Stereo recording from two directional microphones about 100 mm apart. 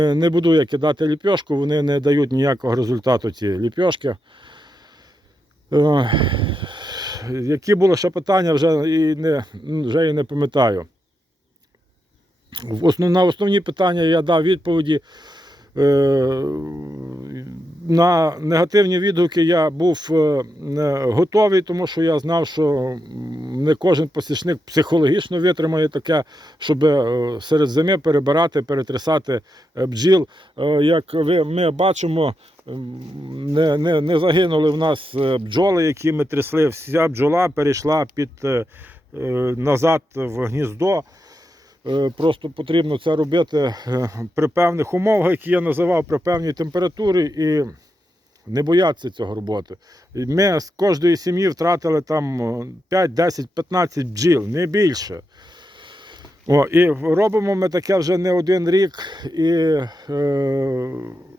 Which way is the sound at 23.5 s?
45° right (ahead or behind).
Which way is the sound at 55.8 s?
55° right (ahead or behind).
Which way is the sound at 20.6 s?
35° right (ahead or behind).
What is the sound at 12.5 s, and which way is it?
Speech, 50° right (ahead or behind).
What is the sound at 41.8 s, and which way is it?
Speech, 50° right (ahead or behind).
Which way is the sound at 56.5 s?
30° right (ahead or behind).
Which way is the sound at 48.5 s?
45° right (ahead or behind).